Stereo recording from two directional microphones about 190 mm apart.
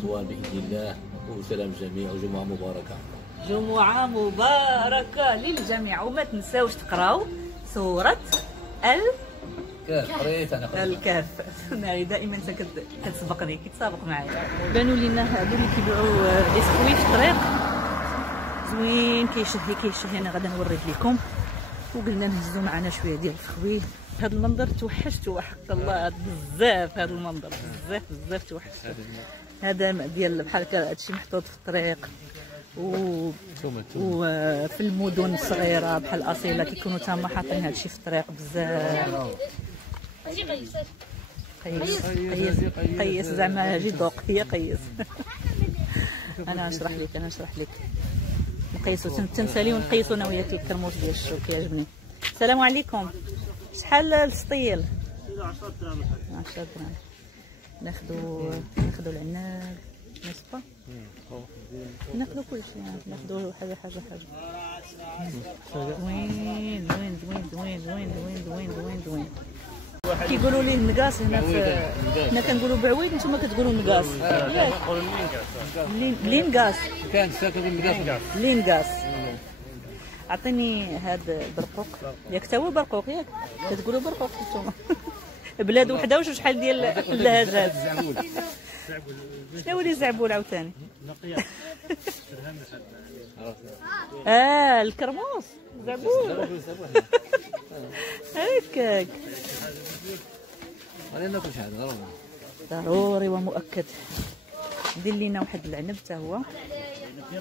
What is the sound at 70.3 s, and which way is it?
Speech, 15° right (ahead or behind).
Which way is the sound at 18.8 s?
10° right (ahead or behind).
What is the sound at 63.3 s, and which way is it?
Speech, 20° right (ahead or behind).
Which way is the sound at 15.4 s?
45° left (ahead or behind).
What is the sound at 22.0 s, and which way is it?
Speech, 15° right (ahead or behind).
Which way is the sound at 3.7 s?
35° right (ahead or behind).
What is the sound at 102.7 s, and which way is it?
Speech, 20° right (ahead or behind).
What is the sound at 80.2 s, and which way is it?
Speech, 15° right (ahead or behind).